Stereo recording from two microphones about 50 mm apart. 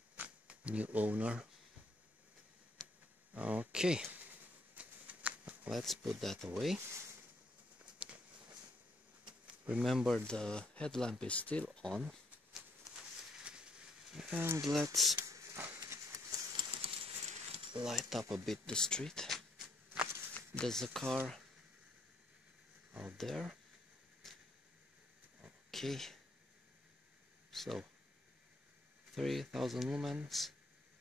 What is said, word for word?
new owner. Okay, let's put that away. Remember, the headlamp is still on, and let's light up a bit the street. There's a car out there. Okay, so three thousand lumens,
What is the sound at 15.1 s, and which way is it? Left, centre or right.
Shuffle, right.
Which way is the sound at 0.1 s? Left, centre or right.
Right.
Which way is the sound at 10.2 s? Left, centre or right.
Centre.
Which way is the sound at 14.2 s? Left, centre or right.
Centre.